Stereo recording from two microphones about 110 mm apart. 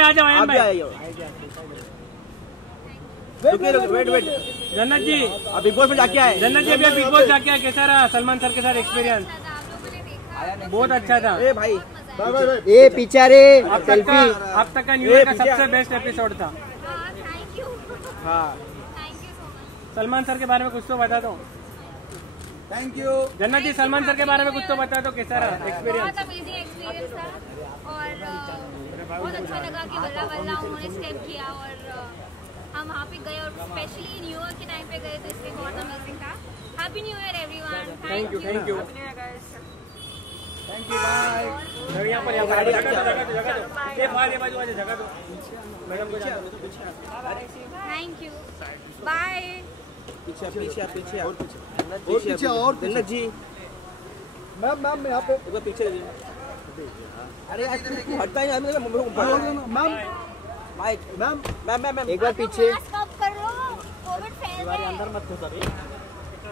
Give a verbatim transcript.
आ जाओ आप भाई। वेट वेट जन्नत जी अब बिग बॉस में जाके आए। जन्नत जी अभी बिग बॉस जाके आए, कैसा रहा सलमान सर के साथ एक्सपीरियंस? बहुत अच्छा था। ए भाई ये पीछे रे अब तक का अब तक का न्यू ईयर का सबसे बेस्ट एपिसोड था। Thank you. हाँ सलमान सर के बारे में कुछ तो बता दो। Thank you. जन्नत जी सलमान सर के बारे में कुछ तो बता दो, कैसा रहा एक्सपीरियंस? बहुत अमेजिंग एक्सपीरियंस था और बहुत अच्छा लगा कि बल्ला बल्ला उन्होंने स्टेप किया और हम वहाँ पे गए और स्पेशली न्यू ईयर के टाइम पे गए तो इसलिए बहुत अमेजिंग था। Happy new year everyone. Thank you thank you thank you bye. यहाँ पर जगह दो जगह दो जगह दो ये बाहर ये बाजू वाले जगह दो मैडम को थैंक यू बाय। पीछे पीछे पीछे और पीछे और पीछे और जन्नत जी मैम मैम यहाँ पे एक बार पीछे अरे हटता ही नहीं ma'am mic ma'am ma'am ma'am एक बार पीछे कर लो कोविड फैल है अंदर मत घुस अभी।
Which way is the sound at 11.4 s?
50° left (ahead or behind).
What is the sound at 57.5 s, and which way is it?
Speech, 50° left (ahead or behind).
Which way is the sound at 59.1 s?
20° left (ahead or behind).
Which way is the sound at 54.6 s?
55° left (ahead or behind).